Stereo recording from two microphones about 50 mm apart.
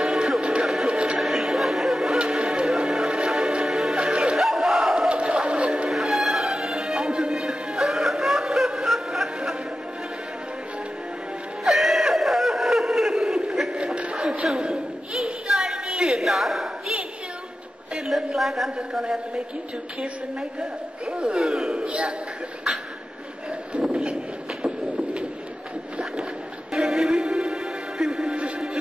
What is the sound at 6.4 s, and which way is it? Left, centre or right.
Music, centre.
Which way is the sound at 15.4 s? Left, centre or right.
Centre.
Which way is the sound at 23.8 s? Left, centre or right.
Centre.